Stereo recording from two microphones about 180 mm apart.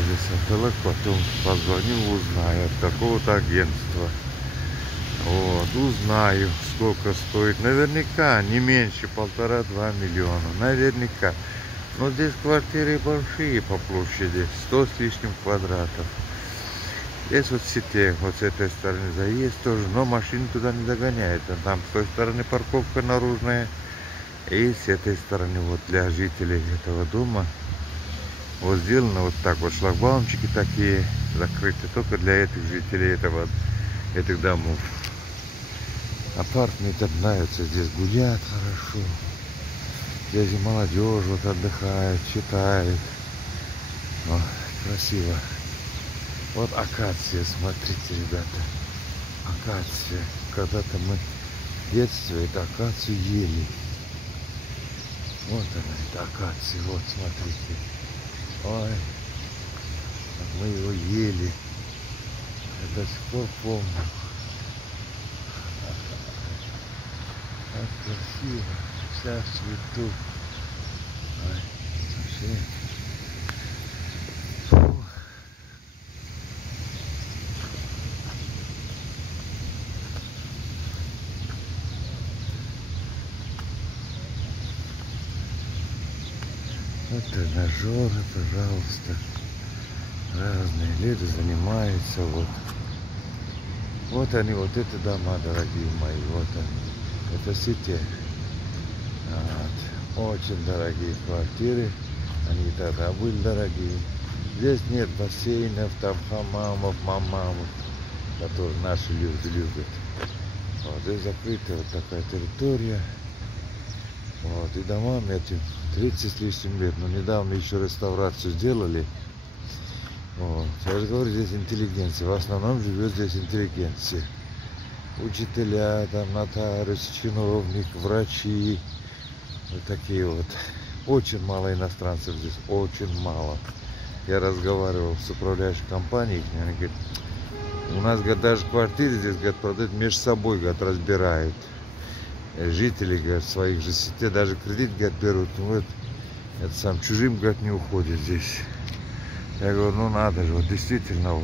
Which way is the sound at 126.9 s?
20° left (ahead or behind).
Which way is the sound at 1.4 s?
5° right (ahead or behind).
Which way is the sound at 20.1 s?
15° right (ahead or behind).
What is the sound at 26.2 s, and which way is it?
Speech, 20° right (ahead or behind).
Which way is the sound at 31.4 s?
5° right (ahead or behind).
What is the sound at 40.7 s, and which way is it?
Speech, 15° left (ahead or behind).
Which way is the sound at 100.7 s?
20° left (ahead or behind).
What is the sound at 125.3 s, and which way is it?
Speech, 20° left (ahead or behind).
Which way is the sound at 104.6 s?
15° left (ahead or behind).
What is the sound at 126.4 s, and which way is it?
Speech, 40° left (ahead or behind).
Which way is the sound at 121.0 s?
25° left (ahead or behind).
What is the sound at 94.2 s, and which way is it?
Speech, 20° left (ahead or behind).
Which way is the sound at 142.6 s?
20° left (ahead or behind).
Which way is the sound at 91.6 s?
10° left (ahead or behind).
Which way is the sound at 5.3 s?
10° right (ahead or behind).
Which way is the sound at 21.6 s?
10° right (ahead or behind).